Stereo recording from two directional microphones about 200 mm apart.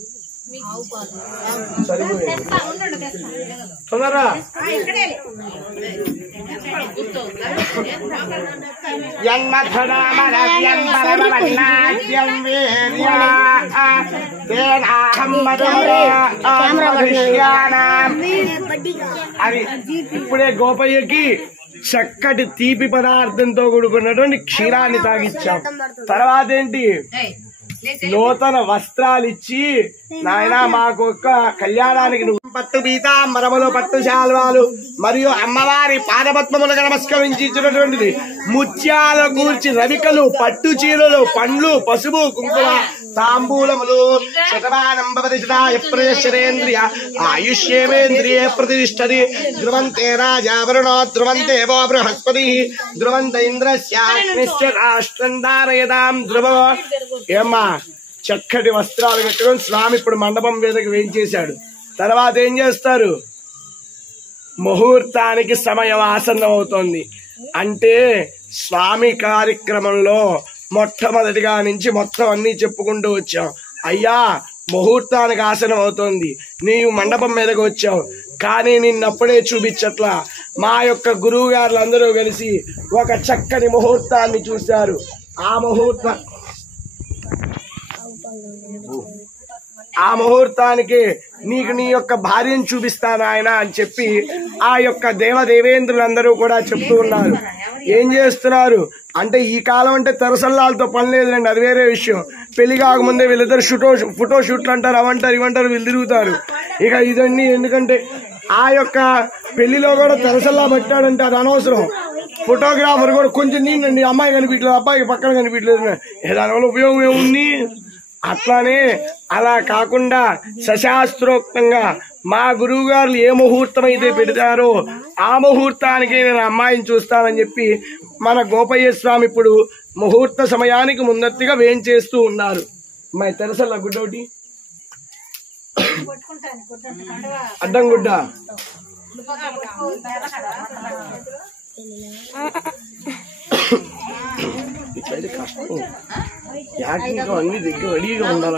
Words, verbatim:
yang madhana marasyan paravanajyam virya tena hammadara amradhishyanam అది ఇప్పుడే గోపయ్యకి చక్కటి తీపి పదార్థంతో కూడుకున్నటువంటి క్షీరాన్ని తాగిచ్చాం. తర్వాత ఏంటి, నూతన వస్త్రాలు ఇచ్చి నాయన మాకు ఒక్క కళ్యాణానికి పట్టు పీతాంబరములు పట్టు శాల్వాలు మరియు అమ్మవారి పాదపద్మములకు నమస్కరించి ఇచ్చినటువంటిది ముత్యాల కూర్చి రవికలు పట్టు చీరలు పండ్లు పసుపు కుంకుమ తాంబూలములు శతమానం భవతి శతాయ ప్రయశ్చరేంద్రియ ఆయుష్యేంద్రియే ప్రతిష్టతి ధ్రువంతే రాజా వరుణో ధ్రువంతే వో బృహస్పతి ధ్రువంత ఇంద్రస్యాగ్నిశ్చ రాష్ట్రం ధారయతాం ధ్రువో. ఏమ్మా చక్కటి వస్త్రాలు కట్టుకొని స్వామి ఇప్పుడు మండపం మీదకి వేయించేశాడు. తర్వాత ఏం చేస్తారు, ముహూర్తానికి సమయం ఆసన్నం అవుతోంది అంటే స్వామి కార్యక్రమంలో మొట్టమొదటిగా నుంచి మొత్తం అన్ని చెప్పుకుంటూ వచ్చాం. అయ్యా ముహూర్తానికి ఆసనం అవుతోంది, నీవు మండపం మీదకి వచ్చావు కానీ నిన్నప్పుడే చూపించట్లా. మా యొక్క గురువు గారులందరూ కలిసి ఒక చక్కని ముహూర్తాన్ని చూశారు. ఆ ముహూర్త ఆ ముహూర్తానికి నీకు నీ యొక్క భార్యను చూపిస్తాను ఆయన అని చెప్పి ఆ యొక్క దేవదేవేంద్రులందరూ కూడా చెప్తూ ఉన్నారు. ఏం చేస్తున్నారు అంటే ఈ కాలం అంటే తెరసల్లాలతో పని లేదులేండి, అది వేరే విషయం. పెళ్లి కాకముందే వీళ్ళిద్దరు ఫోటో ఫోటో షూట్లు అంటారు, అవంటారు ఇవంటారు, వీళ్ళు తిరుగుతారు. ఇక ఇదన్నీ ఎందుకంటే ఆ యొక్క పెళ్లిలో కూడా తెరసల్లా పెట్టాడంటే అది అనవసరం. ఫోటోగ్రాఫర్ కూడా కొంచెం నీండి అమ్మాయి కనిపించలేదు అబ్బాయికి పక్కన కనిపించలేదు, దానివల్ల ఉపయోగం ఏముంది. అట్లానే అలా కాకుండా సశాస్త్రోక్తంగా మా గురువు గారు ఏ ముహూర్తం అయితే పెడతారో ఆ ముహూర్తానికి నేను అమ్మాయిని చూస్తానని చెప్పి మన గోపయ్య స్వామి ఇప్పుడు ముహూర్త సమయానికి ముందత్తిగా వేయించేస్తూ ఉన్నారు. అమ్మాయి తెరసల్లా గుడ్డ ఒకటి అడ్డం గుడ్డ ఇట్లయితే కష్టం, యాక్టింగ్ అన్ని దగ్గర రెడీగా ఉండాలి.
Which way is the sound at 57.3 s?
10° right (ahead or behind).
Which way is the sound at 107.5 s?
25° right (ahead or behind).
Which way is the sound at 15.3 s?
10° right (ahead or behind).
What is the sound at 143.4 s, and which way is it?
Cough, 10° right (ahead or behind).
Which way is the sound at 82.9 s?
5° left (ahead or behind).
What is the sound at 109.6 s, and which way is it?
A man's voice, 15° left (ahead or behind).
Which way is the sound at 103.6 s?
15° right (ahead or behind).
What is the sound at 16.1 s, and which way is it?
A man's voice, 25° right (ahead or behind).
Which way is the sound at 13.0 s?
15° right (ahead or behind).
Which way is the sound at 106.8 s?
10° right (ahead or behind).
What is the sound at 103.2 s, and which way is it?
A man's voice, centre (ahead or behind).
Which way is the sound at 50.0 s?
10° left (ahead or behind).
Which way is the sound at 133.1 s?
20° right (ahead or behind).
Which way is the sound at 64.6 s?
10° right (ahead or behind).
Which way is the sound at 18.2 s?
50° left (ahead or behind).